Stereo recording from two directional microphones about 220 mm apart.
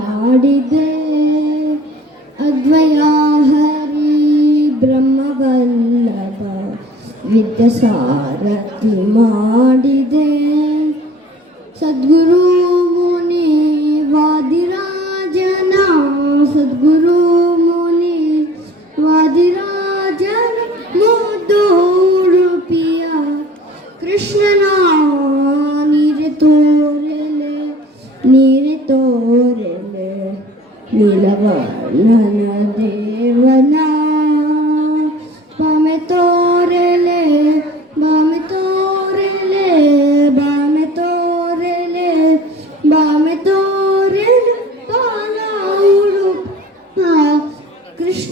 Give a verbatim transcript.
ಹಾಡಿದೆ ಅದ್ವಯ ಹರಿ ಬ್ರಹ್ಮವಲ್ಲಭ ವಿದ್ಯಾಸಾರಥಿ ಮಾಡಿದೆ ಸದ್ಗುರು ಮುನಿ ವಾದಿರಾಜನ ಸದ್ಗುರು ಮುನಿ ವಾದಿರಾಜನ ಮುದ್ದು ಉಡುಪಿಯ ಕೃಷ್ಣನ ನೀರೆ ತೋರೆಲೆ ನೀರೆ ತೋರೆಲೆ ನೀಲವರ್ಣನ ದೇವನ ಬಾಮೆ ತೋರೆಲೆ ಬಾಮೆ ತೋರೆಲೆ ಬಾಮೆ ತೋರೆಲೆ ಬಾಮೆ ತೋರೆಲೆ ಬಾಲ ಉಡುಪ ಕೃಷ್ಣ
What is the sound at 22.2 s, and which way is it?
Child singing, 50° right (ahead or behind).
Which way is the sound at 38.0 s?
50° right (ahead or behind).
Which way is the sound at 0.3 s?
50° right (ahead or behind).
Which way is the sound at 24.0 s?
50° right (ahead or behind).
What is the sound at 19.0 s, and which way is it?
Female singing, 50° right (ahead or behind).